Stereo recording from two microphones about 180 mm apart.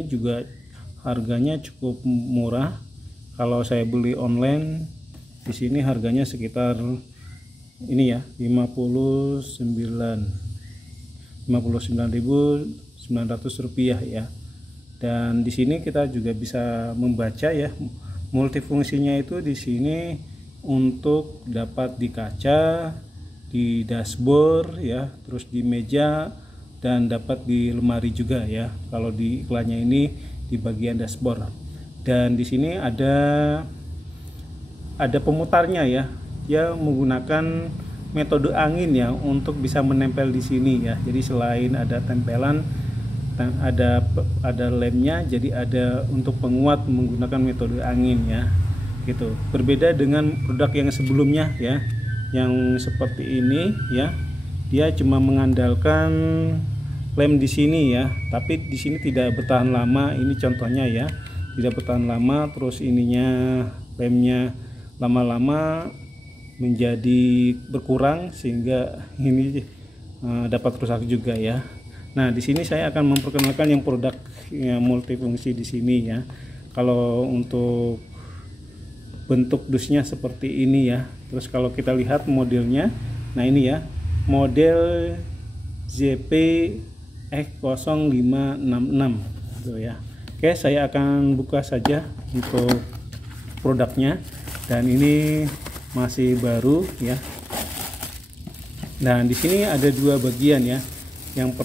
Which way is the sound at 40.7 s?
5° right (ahead or behind).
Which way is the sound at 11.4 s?
5° right (ahead or behind).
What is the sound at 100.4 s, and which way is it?
A man's voice, 5° right (ahead or behind).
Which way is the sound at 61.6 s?
5° right (ahead or behind).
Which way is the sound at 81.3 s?
5° right (ahead or behind).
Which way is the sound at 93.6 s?
5° right (ahead or behind).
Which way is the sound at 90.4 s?
5° right (ahead or behind).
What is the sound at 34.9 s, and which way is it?
A man's voice, 5° right (ahead or behind).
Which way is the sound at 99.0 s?
5° right (ahead or behind).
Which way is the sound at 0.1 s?
5° right (ahead or behind).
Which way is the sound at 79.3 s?
5° right (ahead or behind).